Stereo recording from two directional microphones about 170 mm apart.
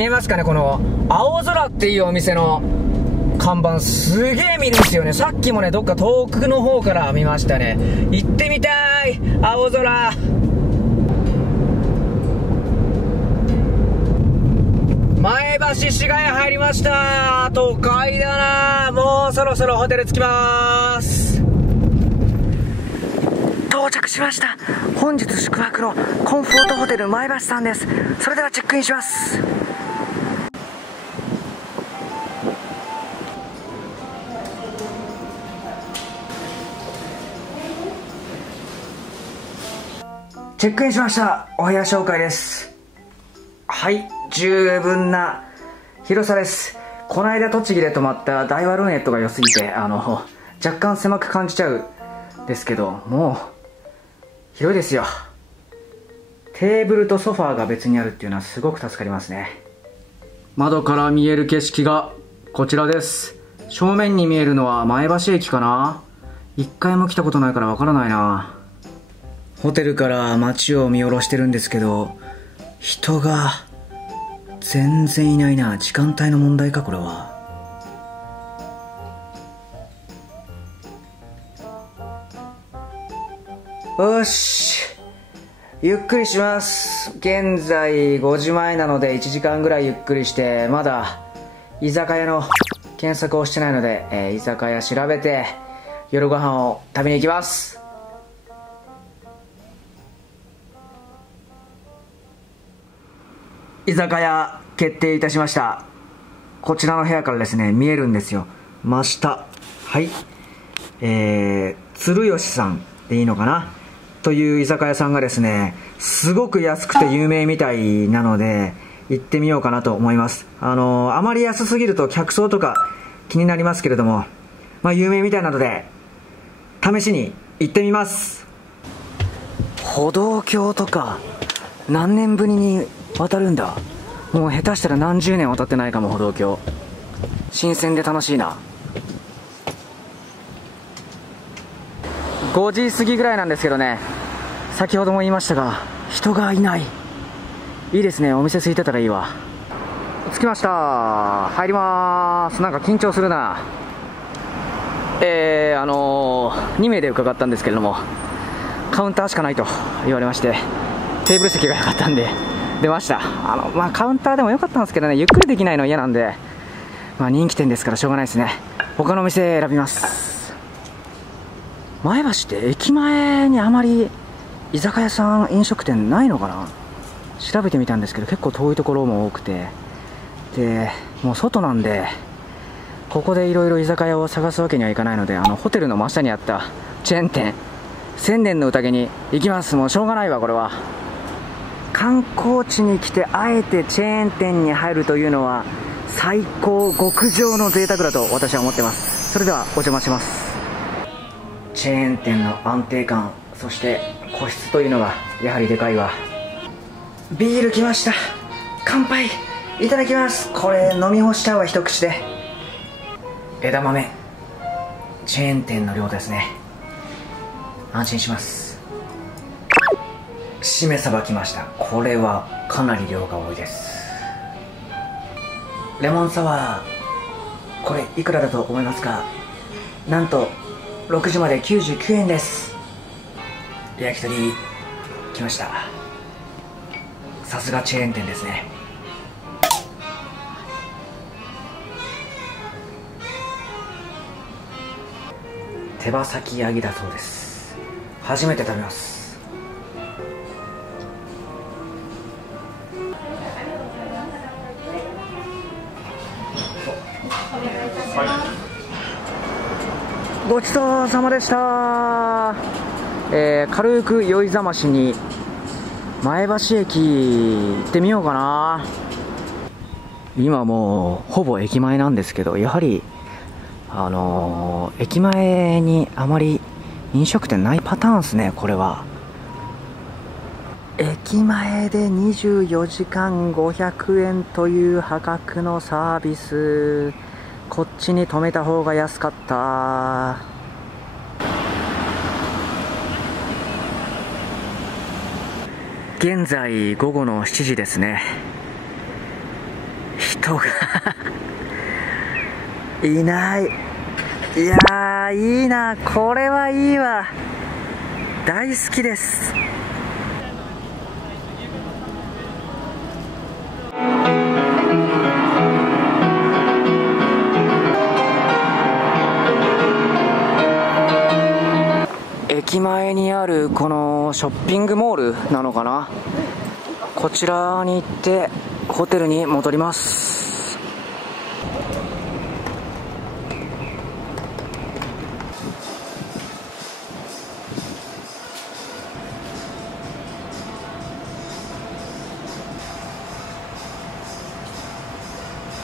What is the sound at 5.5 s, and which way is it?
Speech, 15° right (ahead or behind).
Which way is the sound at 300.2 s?
5° left (ahead or behind).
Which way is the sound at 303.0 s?
5° right (ahead or behind).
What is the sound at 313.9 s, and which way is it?
Music, 5° right (ahead or behind).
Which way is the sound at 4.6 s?
Centre (ahead or behind).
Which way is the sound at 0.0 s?
15° right (ahead or behind).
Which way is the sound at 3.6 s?
20° right (ahead or behind).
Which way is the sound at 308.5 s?
10° left (ahead or behind).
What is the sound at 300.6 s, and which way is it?
Speech, 5° left (ahead or behind).